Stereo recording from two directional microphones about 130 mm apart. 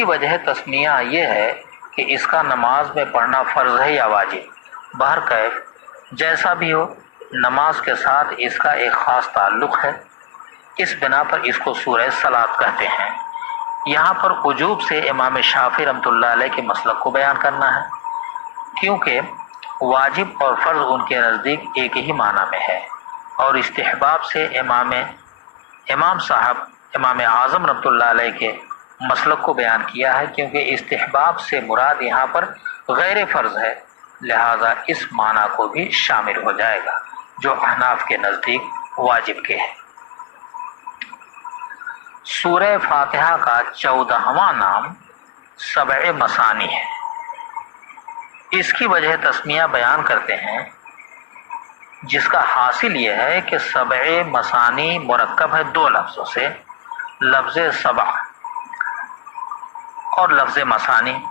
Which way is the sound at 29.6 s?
40° left (ahead or behind).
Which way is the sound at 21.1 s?
40° left (ahead or behind).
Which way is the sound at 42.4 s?
40° left (ahead or behind).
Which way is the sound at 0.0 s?
40° left (ahead or behind).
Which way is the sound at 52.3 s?
40° left (ahead or behind).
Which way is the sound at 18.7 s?
40° left (ahead or behind).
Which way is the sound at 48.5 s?
40° left (ahead or behind).